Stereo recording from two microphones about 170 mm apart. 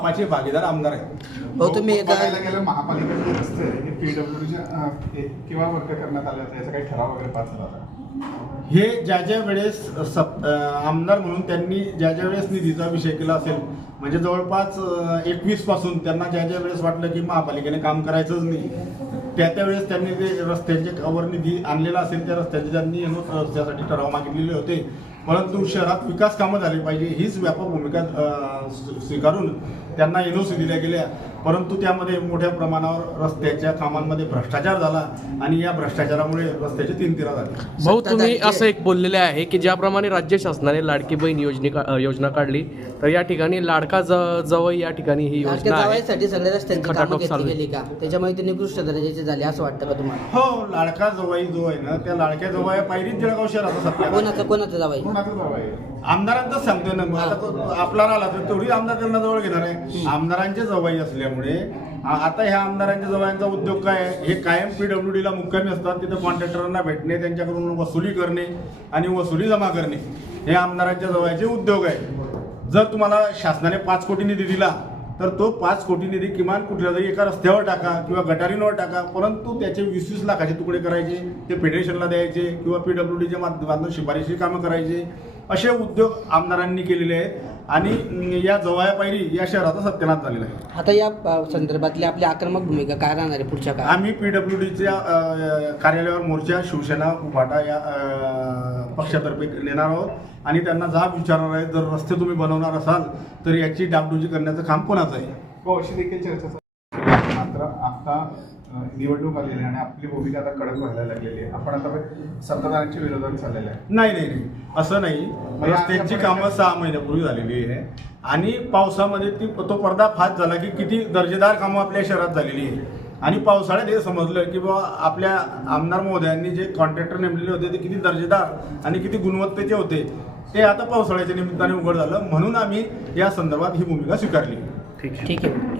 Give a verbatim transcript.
माझे भागीदार आमदार आहेत. हो तुम्ही बघायला गेलं महापालिकेचं रस्ते हे पीडब्ल्यूडीच्या किंवा वर्ग करण्यात आले याचा काही ठराव वगैरे पास झाला? हे ज्या ज्या वेळेस आमदार म्हणून त्यांनी ज्या ज्या वेळेस निधीचा विषय केला असेल म्हणजे जवळपास एकवीस पासून त्यांना ज्या ज्या वेळेस वाटलं की महापालिकेने काम करायचंच नाही त्या त्यावेळेस त्यांनी ते रस्त्यांचे वर निधी आणलेला असेल त्या रस्त्याचे त्यांनी रस्त्यासाठी ठराव मागितलेले होते. परंतु शहरात विकास कामं झाली पाहिजे हीच व्यापक भूमिका स्वीकारून त्यांना एनओसी दिल्या गेल्या. परंतु त्यामध्ये मोठ्या प्रमाणावर रस्त्याच्या कामांमध्ये भ्रष्टाचार झाला आणि या भ्रष्टाचारामुळे रस्त्याचे तीन तिरा झाले. भाऊ तुम्ही असं एक बोललेले आहे की ज्याप्रमाणे राज्य शासनाने लाडकी बहीण योजना योजना काढली तर या ठिकाणी लाडका जवळ या ठिकाणी ही योजना आहे सगळ्या रस्त्यांची कामं घेतली गेली का त्याच्यामुळे ते निकृष्ट दर्जाचे झाले असं वाटतं का तुम्हाला? हो लाडका जवाई जो आहे ना त्या लाडक्या जवाई पायरीत जळगाव शहराचा सत्ता कोणाचा कोणाचा जवाई आमदारांचाच सांगतोय ना. आता आपला राहिला तर तेवढी आमदार त्यांना जवळ घेणार आहे. आमदारांचे जवाई असल्यामुळे आता ह्या आमदारांच्या जवळचा उद्योग काय आहे हे कायम पीडब्ल्यूडीला मुक्कामी असतात. तिथं कॉन्ट्रॅक्टरांना भेटणे त्यांच्याकडून वसुली करणे आणि वसुली जमा करणे हे आमदारांच्या जवळचे उद्योग आहे. जर तुम्हाला शासनाने पाच कोटी निधी दिला तर तो पाच कोटी निधी किमान कुठल्या तरी एका रस्त्यावर टाका किंवा गटारींवर टाका परंतु त्याचे वीस वीस लाखाचे तुकडे करायचे ते फेडरेशनला द्यायचे किंवा पीडब्ल्यूडीच्या माध्यमातून शिफारशी कामं करायचे असे उद्योग आमदारांनी केलेले आहेत आणि या जवळ पायरी या शहराचा सत्यानाश झालेला आहे. आता या संदर्भातली आपली आक्रमक भूमिका काय राहणार आहे पुढच्या काळात? आम्ही पीडब्ल्यूडीच्या कार्यालयावर मोर्चा शिवसेना उभाटा या पक्षातर्फे नेणार आहोत आणि त्यांना जाब विचारणार आहे जर रस्ते तुम्ही बनवणार असाल तर याची डागडुजी करण्याचं काम कोणाचं आहे? हो अशी देखील चर्चा मात्र आता निवडणूक आलेली आणि आपली भूमिका आता कडक व्हायला लागलेली आहे. आपण आता सत्ताधाऱ्यांच्या विरोधात चाललेलं आहे. नाही नाही नाही असं नाही. रस्त्यांची कामं सहा महिन्यापूर्वी झालेली आहे आणि पावसामध्ये ती तो पडदा फास्ट झाला की किती दर्जेदार कामं आपल्या शहरात झालेली आहे आणि पावसाळ्यात हे समजलं की बाबा आपल्या आमदार महोदयांनी जे कॉन्ट्रॅक्टर नेमलेले होते ते किती दर्जेदार आणि किती गुणवत्तेचे होते ते आता पावसाळ्याच्या निमित्ताने उघड झालं म्हणून आम्ही या संदर्भात ही भूमिका स्वीकारली. ठीक आहे.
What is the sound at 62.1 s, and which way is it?
Speech, centre (ahead or behind).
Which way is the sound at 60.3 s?
Centre (ahead or behind).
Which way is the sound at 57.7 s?
Centre (ahead or behind).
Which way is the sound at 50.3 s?
Centre (ahead or behind).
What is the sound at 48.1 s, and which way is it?
A man's voice, 20° right (ahead or behind).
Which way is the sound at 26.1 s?
5° right (ahead or behind).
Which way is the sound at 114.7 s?
Centre (ahead or behind).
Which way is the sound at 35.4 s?
5° right (ahead or behind).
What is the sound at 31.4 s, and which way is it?
A man's voice, 5° right (ahead or behind).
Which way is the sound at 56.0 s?
Centre (ahead or behind).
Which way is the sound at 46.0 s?
20° right (ahead or behind).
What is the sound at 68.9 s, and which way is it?
A man's voice, centre (ahead or behind).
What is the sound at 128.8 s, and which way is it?
A man's voice, centre (ahead or behind).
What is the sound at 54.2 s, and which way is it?
A man's voice, 30° right (ahead or behind).